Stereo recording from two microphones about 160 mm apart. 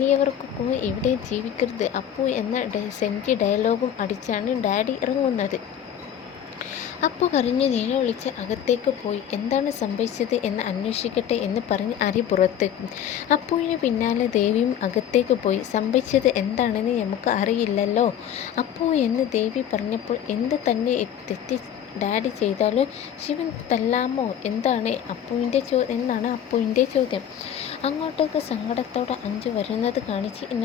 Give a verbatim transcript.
ഇവർക്കൊക്കെ ഇവിടെ ജീവിക്കരുത് അപ്പു എന്ന സെൻറ്റി ഡയലോഗും അടിച്ചാണ് ഡാഡി ഇറങ്ങുന്നത്. അപ്പു കരഞ്ഞു നിലവിളിച്ച് അകത്തേക്ക് പോയി. എന്താണ് സംഭവിച്ചത് എന്ന് അന്വേഷിക്കട്ടെ എന്ന് പറഞ്ഞ് അരി പുറത്തേക്കും. അപ്പുവിന് പിന്നാലെ ദേവിയും അകത്തേക്ക് പോയി. സംഭവിച്ചത് എന്താണെന്ന് നമുക്ക് അറിയില്ലല്ലോ അപ്പു എന്ന് ദേവി പറഞ്ഞപ്പോൾ എന്ത് തന്നെ തെറ്റി ഡാഡി ചെയ്താലോ ശിവൻ തല്ലാമോ എന്താണ് അപ്പുവിൻ്റെ ചോ എന്നാണ് അപ്പുവിൻ്റെ ചോദ്യം. അങ്ങോട്ടേക്ക് സങ്കടത്തോടെ അഞ്ചു വരുന്നത് കാണിച്ച്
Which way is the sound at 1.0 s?
50° left (ahead or behind).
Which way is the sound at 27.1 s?
40° left (ahead or behind).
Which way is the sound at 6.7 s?
45° left (ahead or behind).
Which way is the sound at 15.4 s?
45° left (ahead or behind).